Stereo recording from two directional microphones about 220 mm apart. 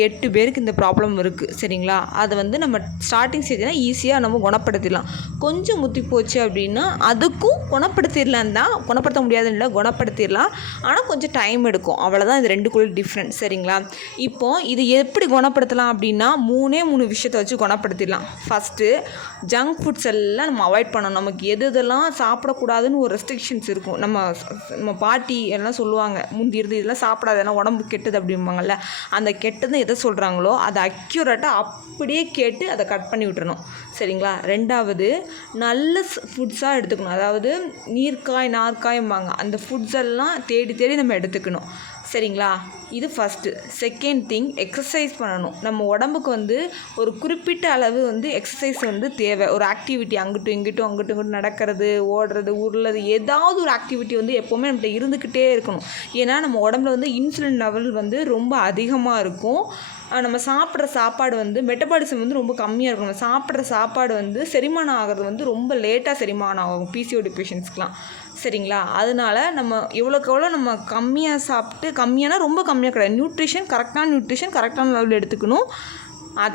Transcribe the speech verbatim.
எட்டு பேருக்கு இந்த ப்ராப்ளம் இருக்குது சரிங்களா. அதை வந்து நம்ம ஸ்டார்டிங் ஸ்டேஜ்னால் ஈஸியாக நம்ம குணப்படுத்திடலாம். கொஞ்சம் முத்தி போச்சு அப்படின்னா அதுக்கும் குணப்படுத்திடலாம் தான், குணப்படுத்த முடியாதுன்னு இல்லை, குணப்படுத்திடலாம். ஆனால் கொஞ்சம் டைம் எடுக்கும், அவ்வளோதான் இது ரெண்டுக்குள்ள டிஃப்ரெண்ட் சரிங்களா. இப்போது இது எப்படி குணப்படுத்தலாம் அப்படின்னா மூணே மூணு விஷயத்தை வச்சு குணப்படுத்திடலாம். ஃபஸ்ட்டு ஜங்க் ஃபுட்ஸ் எல்லாம் நம்ம அவாய்ட் பண்ணணும். நமக்கு எது இதெல்லாம் சாப்பிடக்கூடாதுன்னு ஒரு ரெஸ்ட்ரிக்ஷன்ஸ் இருக்கும். நம்ம நம்ம பாட்டி எல்லாம் சொல்லுவாங்க முந்தி இருந்து இதெல்லாம் சாப்பிடாது ஏன்னா உடம்பு கெட்டது அப்படிம்பாங்கள்ல, அந்த கெட்டது எதை சொல்கிறாங்களோ அதை அக்யூரேட்டாக அப்படியே கேட்டு அதை கட் பண்ணி விட்டுறணும் சரிங்களா. ரெண்டாவது நல்ல ஃபுட்ஸாக எடுத்துக்கணும். அதாவது நீர்க்காய் நார்க்காய்ம்பாங்க, அந்த ஃபுட்ஸ் எல்லாம் தேடி தேடி நம்ம எடுத்துக்கணும் சரிங்களா. இது ஃபஸ்ட்டு. செகண்ட் திங் எக்ஸசைஸ் பண்ணணும். நம்ம உடம்புக்கு வந்து ஒரு குறிப்பிட்ட அளவு வந்து எக்ஸசைஸ் வந்து தேவை. ஒரு ஆக்டிவிட்டி அங்கிட்டும் இங்கிட்டும் அங்கிட்டும் இங்கிட்டும் நடக்கிறது, ஓடுறது, உருளது, ஏதாவது ஒரு ஆக்டிவிட்டி வந்து எப்போவுமே நம்மகிட்ட இருந்துக்கிட்டே இருக்கணும். ஏன்னா நம்ம உடம்புல வந்து இன்சுலின் லெவல் வந்து ரொம்ப அதிகமாக இருக்கும். நம்ம சாப்பிட்ற சாப்பாடு வந்து மெட்டபாலிசம் வந்து ரொம்ப கம்மியாக இருக்கும். நம்ம சாப்பிட்ற சாப்பாடு வந்து செரிமானம் ஆகிறது வந்து ரொம்ப லேட்டாக செரிமானம் ஆகும் பிசிஓடி பேஷண்ட்ஸ்க்கெலாம் சரிங்களா. அதனால நம்ம எவ்வளோக்கு எவ்வளோ நம்ம கம்மியாக சாப்பிட்டு, கம்மியானா ரொம்ப கம்மியாக கிடையாது, நியூட்ரிஷன் கரெக்டான நியூட்ரிஷன் கரெக்டான லெவலில் எடுத்துக்கணும்.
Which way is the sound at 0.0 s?
50° left (ahead or behind).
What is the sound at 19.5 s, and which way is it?
Speech, 50° left (ahead or behind).